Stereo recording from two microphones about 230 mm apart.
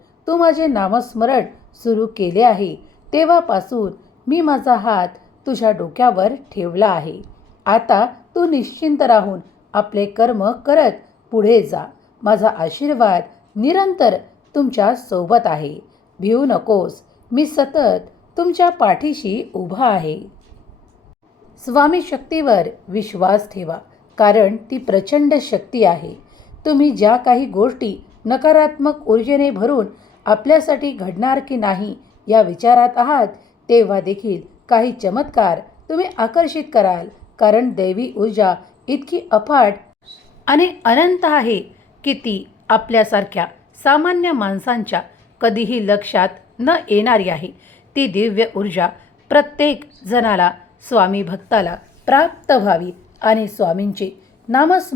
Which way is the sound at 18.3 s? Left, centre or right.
Centre.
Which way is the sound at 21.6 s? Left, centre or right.
Centre.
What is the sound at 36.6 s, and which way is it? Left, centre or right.
A woman's voice, centre.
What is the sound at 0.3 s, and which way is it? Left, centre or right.
A woman's voice, centre.